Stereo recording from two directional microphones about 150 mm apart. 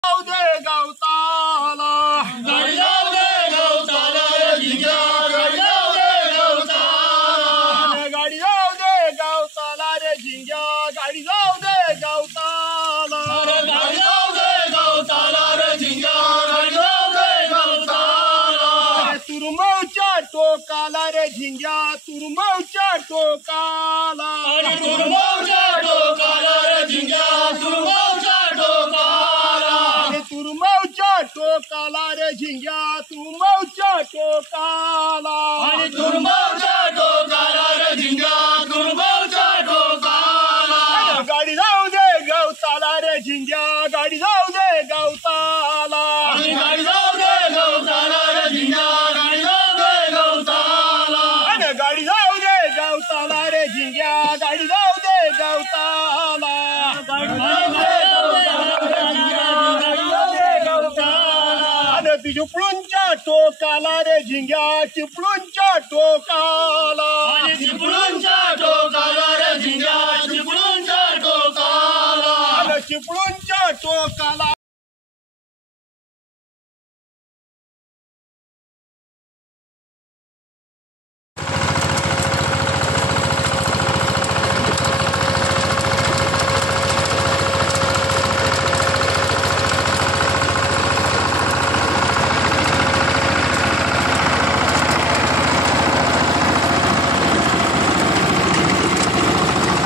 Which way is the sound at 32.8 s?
5° right (ahead or behind).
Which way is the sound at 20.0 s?
10° left (ahead or behind).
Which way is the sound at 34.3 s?
20° right (ahead or behind).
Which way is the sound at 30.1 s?
Centre (ahead or behind).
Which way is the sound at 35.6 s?
25° left (ahead or behind).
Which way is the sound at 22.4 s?
10° left (ahead or behind).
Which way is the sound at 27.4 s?
55° left (ahead or behind).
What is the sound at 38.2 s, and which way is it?
Chant, 25° left (ahead or behind).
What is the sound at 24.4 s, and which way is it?
Chant, 55° left (ahead or behind).